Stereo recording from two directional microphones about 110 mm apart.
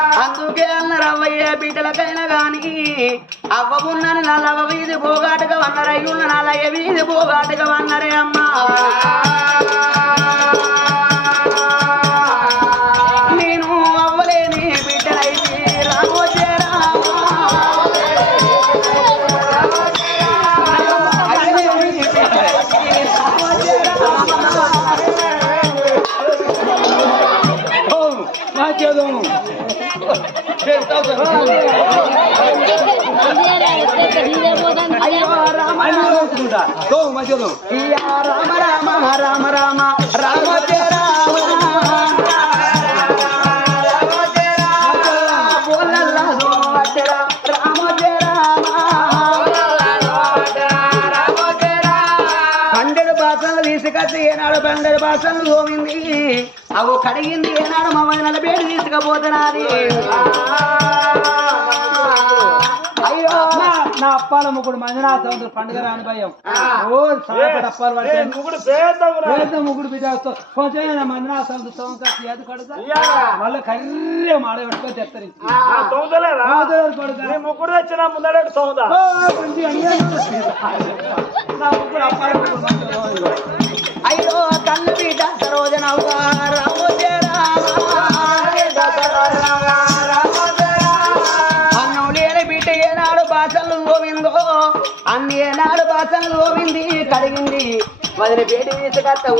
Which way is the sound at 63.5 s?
30° right (ahead or behind).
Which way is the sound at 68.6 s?
30° right (ahead or behind).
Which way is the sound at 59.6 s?
5° left (ahead or behind).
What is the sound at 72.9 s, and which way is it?
A man's voice, 15° right (ahead or behind).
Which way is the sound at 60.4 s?
25° right (ahead or behind).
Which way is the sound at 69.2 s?
20° right (ahead or behind).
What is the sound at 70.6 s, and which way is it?
A man's voice, 30° right (ahead or behind).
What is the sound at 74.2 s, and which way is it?
A man's voice, 25° right (ahead or behind).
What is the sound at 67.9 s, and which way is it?
A man's voice, 15° right (ahead or behind).